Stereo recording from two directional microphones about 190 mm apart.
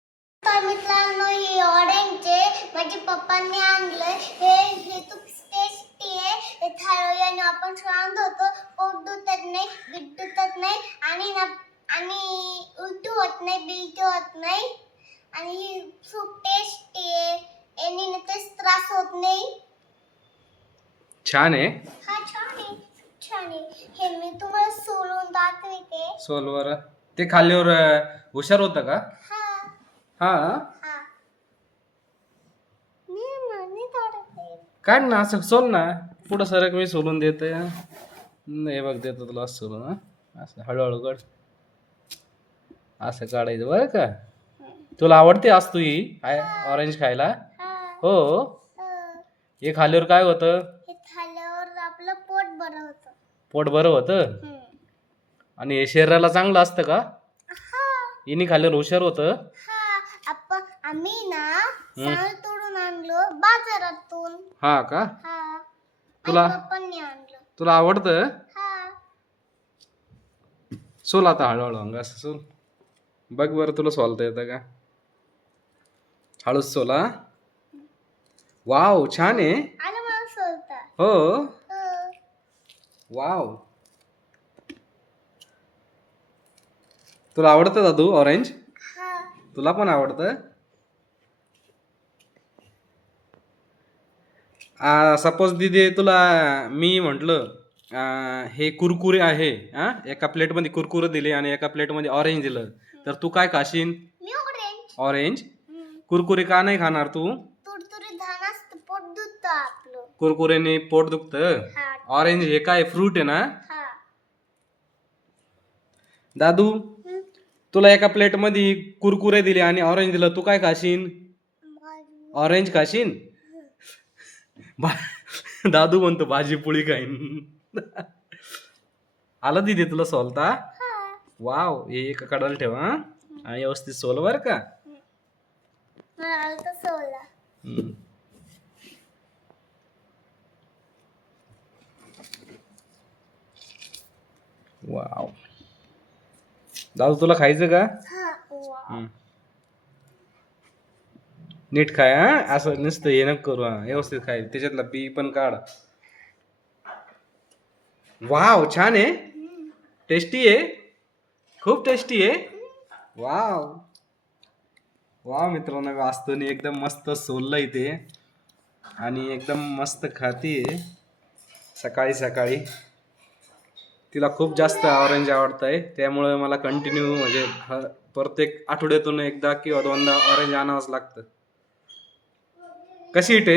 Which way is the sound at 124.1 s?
Centre (ahead or behind).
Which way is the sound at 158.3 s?
Centre (ahead or behind).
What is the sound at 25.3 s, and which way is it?
Child singing, 10° right (ahead or behind).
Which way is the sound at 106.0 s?
Centre (ahead or behind).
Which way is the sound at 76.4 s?
Centre (ahead or behind).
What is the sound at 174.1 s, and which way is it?
Speech, centre (ahead or behind).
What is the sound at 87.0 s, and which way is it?
Speech, centre (ahead or behind).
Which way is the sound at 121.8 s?
5° left (ahead or behind).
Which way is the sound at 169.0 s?
Centre (ahead or behind).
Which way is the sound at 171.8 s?
Centre (ahead or behind).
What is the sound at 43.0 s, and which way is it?
Speech, 5° right (ahead or behind).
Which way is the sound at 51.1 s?
20° right (ahead or behind).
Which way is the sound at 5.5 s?
5° right (ahead or behind).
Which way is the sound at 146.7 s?
5° right (ahead or behind).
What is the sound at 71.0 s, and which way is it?
Speech, 5° right (ahead or behind).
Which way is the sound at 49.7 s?
Centre (ahead or behind).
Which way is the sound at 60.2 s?
15° right (ahead or behind).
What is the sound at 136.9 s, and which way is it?
A man's voice, 5° right (ahead or behind).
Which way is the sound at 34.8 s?
5° left (ahead or behind).